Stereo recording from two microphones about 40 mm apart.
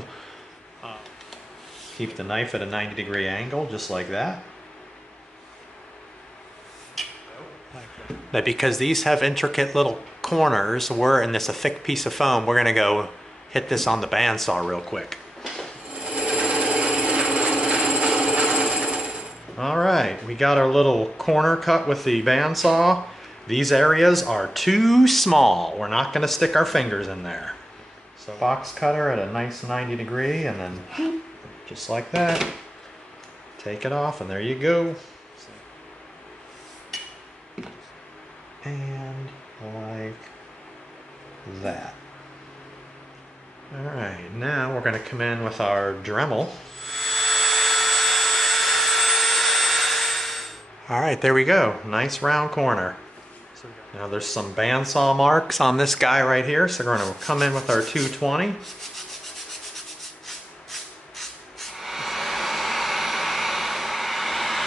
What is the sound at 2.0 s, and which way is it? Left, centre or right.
Speech, centre.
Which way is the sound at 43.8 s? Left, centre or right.
Centre.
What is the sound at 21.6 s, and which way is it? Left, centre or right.
Speech, centre.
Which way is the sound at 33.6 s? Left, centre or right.
Centre.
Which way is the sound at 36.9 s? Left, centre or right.
Centre.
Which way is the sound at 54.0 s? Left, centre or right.
Centre.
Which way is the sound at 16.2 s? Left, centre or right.
Right.